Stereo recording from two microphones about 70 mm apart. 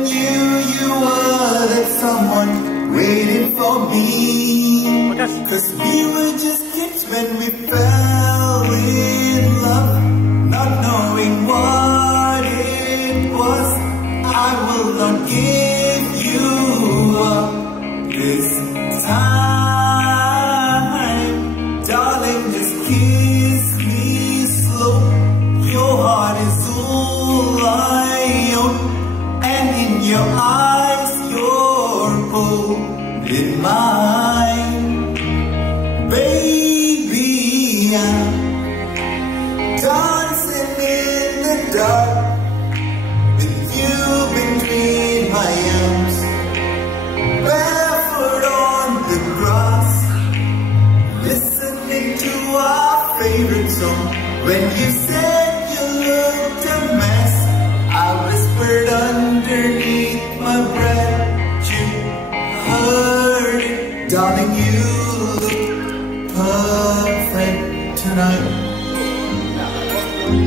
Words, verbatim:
Knew you were that someone waiting for me. Cause we were just kids when we fell in love, not knowing what it was. I will not give you up this time. Darling, just kiss me slow. Your heart is all I own, and in your eyes you're holding mine. Baby, I'm dancing in the dark with you between my arms, barefoot on the grass, listening to our favorite song. When you said you looked a mess, I whispered underneath my breath, you heard it. Darling, you look perfect tonight.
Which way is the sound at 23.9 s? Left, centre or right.
Left.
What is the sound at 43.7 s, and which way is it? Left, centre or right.
Music, right.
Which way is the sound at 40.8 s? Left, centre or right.
Right.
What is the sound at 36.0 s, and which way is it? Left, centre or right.
Music, left.